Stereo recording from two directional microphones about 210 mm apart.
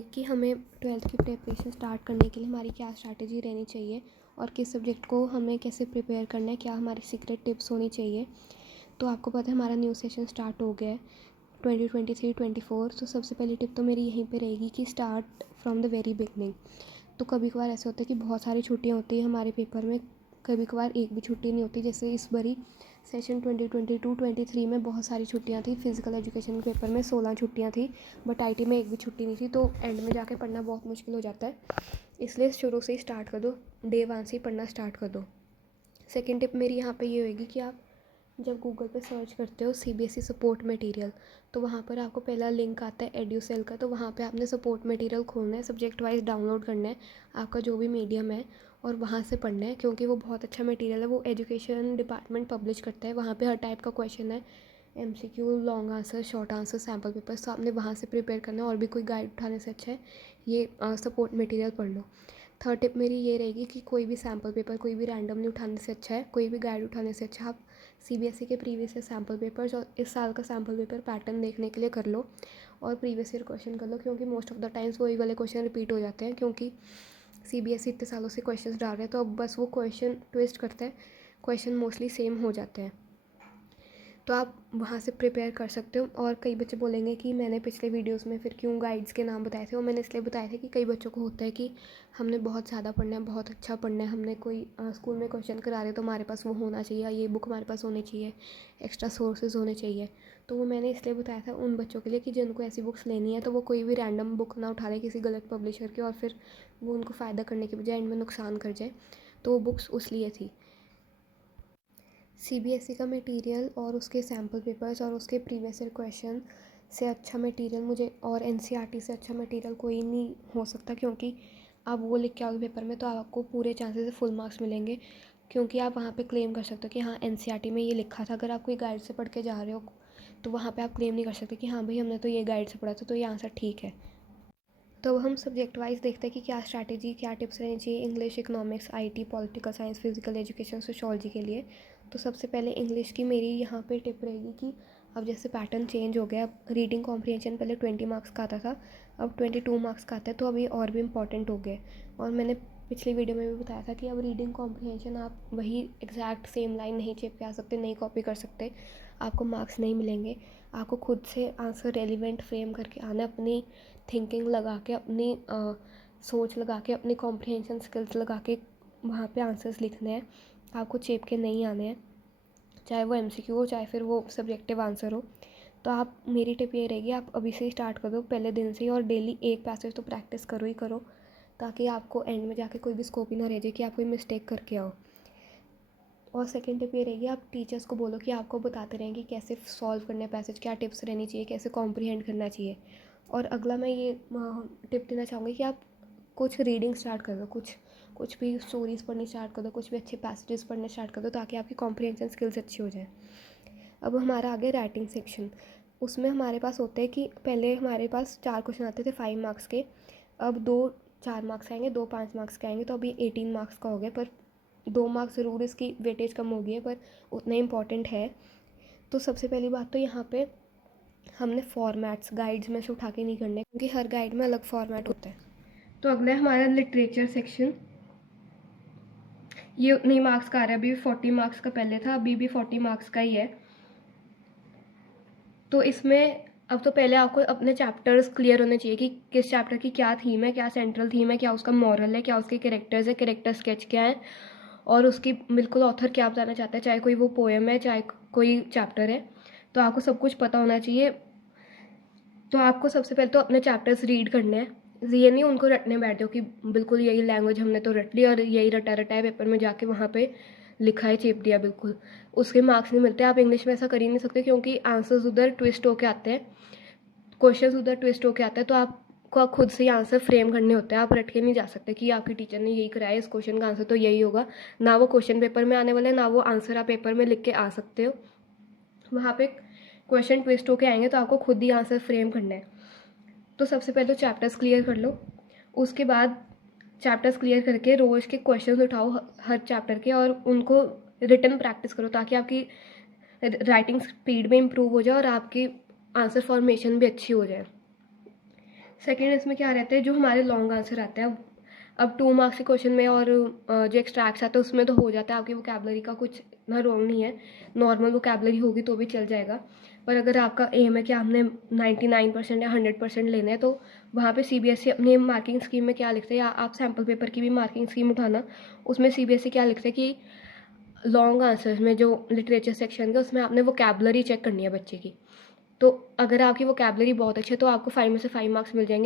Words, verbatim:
कि हमें ट्वेल्थ की प्रिपरेशन स्टार्ट करने के लिए हमारी क्या स्ट्रैटेजी रहनी चाहिए और किस सब्जेक्ट को हमें कैसे प्रिपेयर करना है, क्या हमारी सीक्रेट टिप्स होनी चाहिए। तो आपको पता है हमारा न्यू सेशन स्टार्ट हो गया है twenty twenty three twenty four. तो सबसे पहली टिप तो मेरी यहीं पे रहेगी कि start from the very beginning. तो कभी कभार ऐसे होता है कि बहुत सारी छुट्टियाँ होती हैं हमारे पेपर में, कभी कभार एक भी छुट्टी नहीं होती। जैसे इस बारी session twenty twenty two twenty three में बहुत सारी छुट्टियां थी। फिजिकल एजुकेशन के पेपर में सोलह छुट्टियां थी, बट आईटी में एक भी छुट्टी नहीं थी। तो एंड में जाके पढ़ना बहुत मुश्किल हो जाता है, इसलिए शुरू से ही स्टार्ट कर दो, डे वन से ही पढ़ना स्टार्ट कर दो। सेकेंड टिप मेरी यहाँ पे ये होगी कि आप जब गूगल पे सर्च करते हो सीबीएसई सपोर्ट मटेरियल, तो वहाँ पर आपको पहला लिंक आता है एड्यूसेल का। तो वहाँ पे आपने सपोर्ट मटेरियल खोलना है, सब्जेक्ट वाइज डाउनलोड करना है आपका जो भी मीडियम है, और वहाँ से पढ़ना है, क्योंकि वो बहुत अच्छा मटेरियल है। वो एजुकेशन डिपार्टमेंट पब्लिश करता है, वहाँ पे हर टाइप का क्वेश्चन है, MCQ, long answer, short answer, sample paper, तो आपने वहाँ से प्रिपेयर करना है। और भी कोई गाइड उठाने से अच्छा है ये सपोर्ट मटेरियल पढ़ लो। थर्ड टिप मेरी ये रहेगी कि कोई भी सैम्पल पेपर कोई भी रैंडमली उठाने से अच्छा है, कोई भी गाइड उठाने से अच्छा आप सीबीएसई के प्रीवियस ईयर सैम्पल पेपर्स और इस साल का सैम्पल पेपर पैटर्न देखने के लिए कर लो और प्रीवियस ईयर क्वेश्चन कर लो, क्योंकि मोस्ट ऑफ द टाइम्स वही वाले क्वेश्चन रिपीट हो जाते हैं, क्योंकि सीबीएसई इतने सालों से क्वेश्चंस डाल रहे हैं। तो अब बस वो क्वेश्चन ट्विस्ट करते हैं, क्वेश्चन मोस्टली सेम हो जाते हैं। तो आप वहाँ से प्रिपेयर कर सकते हो। और कई बच्चे बोलेंगे कि मैंने पिछले वीडियोस में फिर क्यों गाइड्स के नाम बताए थे, वो मैंने इसलिए बताए थे कि कई बच्चों को होता है कि हमने बहुत ज़्यादा पढ़ना है, बहुत अच्छा पढ़ना है, हमने कोई आ, स्कूल में क्वेश्चन करा रहे तो हमारे पास वो होना चाहिए, ये बुक हमारे पास होनी चाहिए, एक्स्ट्रा सोर्सेज होने चाहिए। तो वो मैंने इसलिए बताया था उन बच्चों के लिए कि जिनको ऐसी बुक्स लेनी है तो वो कोई भी रैंडम बुक ना उठा ले किसी गलत पब्लिशर की, और फिर वो उनको फ़ायदा करने के बजाय इनमें नुकसान कर जाए। तो वो बुक्स उस लिए थी। सीबीएसई का मटेरियल और उसके सैम्पल पेपर्स और उसके प्रीवियस ईयर क्वेश्चन से अच्छा मटेरियल मुझे और एनसीईआरटी से अच्छा मटेरियल कोई नहीं हो सकता, क्योंकि आप वो लिख के आओगे पेपर में तो आपको पूरे चांसेस से फुल मार्क्स मिलेंगे, क्योंकि आप वहाँ पे क्लेम कर सकते हो कि हाँ एनसीईआरटी में ये लिखा था। अगर आप कोई गाइड से पढ़ के जा रहे हो तो वहाँ पे आप क्लेम नहीं कर सकते कि हाँ भाई हमने तो ये गाइड से पढ़ा था तो ये आंसर ठीक है। तो हम सब्जेक्ट वाइज देखते हैं कि क्या स्ट्रैटेजी, क्या टिप्स रहनी चाहिए English, economics, IT, political science, physical education, sociology के लिए। तो सबसे पहले इंग्लिश की मेरी यहाँ पे टिप रहेगी कि अब जैसे पैटर्न चेंज हो गया, अब रीडिंग कॉम्प्रिहेंशन पहले ट्वेंटी मार्क्स का आता था, अब ट्वेंटी टू मार्क्स का आता है, तो अभी और भी इम्पॉर्टेंट हो गए। और मैंने पिछली वीडियो में भी बताया था कि अब रीडिंग कॉम्प्रिहेंशन आप वही एग्जैक्ट सेम लाइन नहीं चेप के आ सकते, नहीं कॉपी कर सकते, आपको मार्क्स नहीं मिलेंगे। आपको खुद से आंसर रेलिवेंट फ्रेम करके आना, अपनी थिंकिंग लगा के, अपनी आ, सोच लगा के, अपनी कॉम्प्रिहेंशन स्किल्स लगा के वहाँ पे आंसर्स लिखने हैं, आपको चेप के नहीं आने हैं। चाहे वो एमसीक्यू हो चाहे फिर वो सब्जेक्टिव आंसर हो। तो आप मेरी टिप ये रहेगी, आप अभी से ही स्टार्ट कर दो पहले दिन से ही, और डेली एक पैसेज तो प्रैक्टिस करो ही करो, ताकि आपको एंड में जाके कोई भी स्कोप ही ना रह जाए कि आप कोई मिस्टेक करके आओ। और सेकंड टिप ये रहेगी, आप टीचर्स को बोलो कि आपको बताते रहें कि कैसे सॉल्व करना है पैसेज, क्या टिप्स रहनी चाहिए, कैसे कॉम्प्रीहेंड करना चाहिए। और अगला मैं ये टिप देना चाहूँगी कि आप कुछ रीडिंग स्टार्ट कर दो, कुछ कुछ भी स्टोरीज़ पढ़नी स्टार्ट कर दो, कुछ भी अच्छे पैसेजेस पढ़ने स्टार्ट कर दो, ताकि आपकी कॉम्प्रीहेंशन स्किल्स अच्छी हो जाए। अब हमारा आगे राइटिंग सेक्शन, उसमें हमारे पास होते हैं कि पहले हमारे पास चार क्वेश्चन आते थे फाइव मार्क्स के, अब दो चार मार्क्स आएंगे, दो पाँच मार्क्स के आएंगे, तो अभी एटीन मार्क्स का हो गया। पर दो मार्क्स ज़रूर इसकी वेटेज कम हो गई है, पर उतना इम्पॉर्टेंट है। तो सबसे पहली बात तो यहाँ पे हमने फॉर्मेट्स गाइड्स में से उठा के नहीं करने, क्योंकि हर गाइड में अलग फॉर्मेट होता है। तो अगला है हमारा लिटरेचर सेक्शन, ये उतने ही मार्क्स का आ रहा है, अभी फोर्टी मार्क्स का पहले था, अभी भी फोर्टी मार्क्स का ही है। तो इसमें अब तो पहले आपको अपने चैप्टर्स क्लियर होने चाहिए कि किस चैप्टर की क्या थीम है, क्या सेंट्रल थीम है, क्या उसका मॉरल है, क्या उसके कैरेक्टर्स है, कैरेक्टर स्केच क्या है, और उसकी बिल्कुल ऑथर क्या बताना चाहता है, चाहे कोई वो पोएम है चाहे कोई चैप्टर है। तो आपको सब कुछ पता होना चाहिए। तो आपको सबसे पहले तो अपने चैप्टर्स रीड करने हैं, ये नहीं उनको रटने बैठ जाओ कि बिल्कुल यही लैंग्वेज हमने तो रट ली और यही रटा रटा है पेपर में जाके वहाँ पे लिखा है चेप दिया, बिल्कुल उसके मार्क्स नहीं मिलते। आप इंग्लिश में ऐसा कर ही नहीं सकते, क्योंकि आंसर्स उधर ट्विस्ट होके आते हैं, क्वेश्चंस उधर ट्विस्ट होके आते हैं। तो आपको खुद से ही आंसर फ्रेम करने होते हैं, आप रट के नहीं जा सकते कि आपकी टीचर ने यही कराया, इस क्वेश्चन का आंसर तो यही होगा। ना वो क्वेश्चन पेपर में आने वाला है, ना वो आंसर आप पेपर में लिख के आ सकते हो। वहाँ पे क्वेश्चन ट्विस्ट होके आएंगे, तो आपको खुद ही आंसर फ्रेम करना है। तो सबसे पहले तो चैप्टर्स क्लियर कर लो, उसके बाद चैप्टर्स क्लियर करके रोज़ के क्वेश्चंस उठाओ हर चैप्टर के, और उनको रिटन प्रैक्टिस करो, ताकि आपकी राइटिंग स्पीड में इम्प्रूव हो जाए और आपकी आंसर फॉर्मेशन भी अच्छी हो जाए। सेकेंड इसमें क्या रहता है, जो हमारे लॉन्ग आंसर आते हैं, अब अब टू मार्क्स के क्वेश्चन में और जो एक्सट्रैक्ट्स आते हैं उसमें तो हो जाता है, आपकी वोकैबुलरी का कुछ ना रोल नहीं है, नॉर्मल वोकैबुलरी होगी तो भी चल जाएगा। पर अगर आपका एम है कि आपने नाइन्टी नाइन परसेंट या हंड्रेड परसेंट लेना है, तो वहाँ पे सीबीएसई अपनी मार्किंग स्कीम में क्या लिखते हैं, या आप सैम्पल पेपर की भी मार्किंग स्कीम उठाना, उसमें सीबीएसई क्या लिखते हैं कि लॉन्ग आंसर्स में जो लिटरेचर सेक्शन का, उसमें आपने वोकैबुलरी चेक करनी है बच्चे की। तो अगर आपकी वोकैबुलरी बहुत अच्छी है तो आपको फाइव में से फाइव मार्क्स मिल जाएंगे,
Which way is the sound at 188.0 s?
5° right (ahead or behind).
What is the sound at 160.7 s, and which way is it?
Speech, 10° right (ahead or behind).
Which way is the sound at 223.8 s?
20° right (ahead or behind).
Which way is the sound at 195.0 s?
5° left (ahead or behind).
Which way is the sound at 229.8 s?
45° left (ahead or behind).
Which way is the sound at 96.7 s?
20° right (ahead or behind).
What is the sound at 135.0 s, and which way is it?
A woman's voice, 15° right (ahead or behind).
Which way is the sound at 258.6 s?
50° left (ahead or behind).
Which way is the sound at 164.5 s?
Centre (ahead or behind).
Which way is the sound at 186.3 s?
15° right (ahead or behind).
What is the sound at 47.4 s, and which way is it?
A woman's voice, 25° right (ahead or behind).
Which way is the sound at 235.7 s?
50° left (ahead or behind).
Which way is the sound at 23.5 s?
15° right (ahead or behind).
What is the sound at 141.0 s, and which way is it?
A woman's voice, 10° right (ahead or behind).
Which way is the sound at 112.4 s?
20° right (ahead or behind).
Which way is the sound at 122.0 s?
5° left (ahead or behind).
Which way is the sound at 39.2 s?
25° right (ahead or behind).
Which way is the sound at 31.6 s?
5° right (ahead or behind).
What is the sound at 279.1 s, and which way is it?
A woman's voice, 50° left (ahead or behind).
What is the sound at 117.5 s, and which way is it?
A woman's voice, 20° right (ahead or behind).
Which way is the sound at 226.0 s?
50° left (ahead or behind).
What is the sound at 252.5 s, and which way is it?
A woman's voice, 45° left (ahead or behind).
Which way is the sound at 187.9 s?
Centre (ahead or behind).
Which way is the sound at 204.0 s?
10° right (ahead or behind).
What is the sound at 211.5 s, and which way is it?
A woman's voice, 10° right (ahead or behind).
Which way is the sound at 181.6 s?
15° right (ahead or behind).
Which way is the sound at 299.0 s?
45° left (ahead or behind).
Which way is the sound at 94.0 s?
20° right (ahead or behind).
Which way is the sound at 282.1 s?
50° left (ahead or behind).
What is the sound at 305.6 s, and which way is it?
A woman's voice, 50° left (ahead or behind).